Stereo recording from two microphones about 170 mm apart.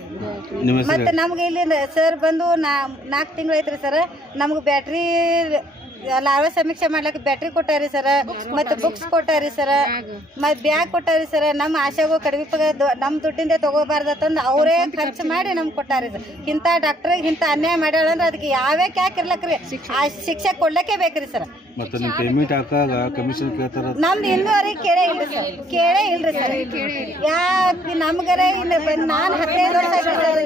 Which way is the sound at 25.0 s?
20° right (ahead or behind).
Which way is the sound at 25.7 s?
Centre (ahead or behind).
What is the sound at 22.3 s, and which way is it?
Speech, 60° left (ahead or behind).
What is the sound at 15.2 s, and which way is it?
A woman's voice, centre (ahead or behind).